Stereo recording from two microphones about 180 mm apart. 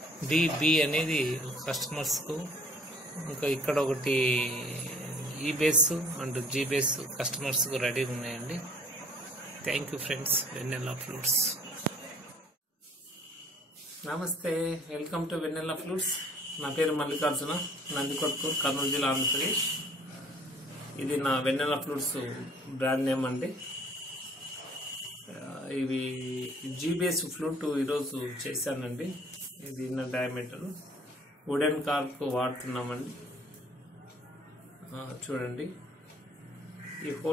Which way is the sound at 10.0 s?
5° right (ahead or behind).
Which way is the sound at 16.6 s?
Centre (ahead or behind).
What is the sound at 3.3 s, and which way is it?
Speech, centre (ahead or behind).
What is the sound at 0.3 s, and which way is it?
Speech, centre (ahead or behind).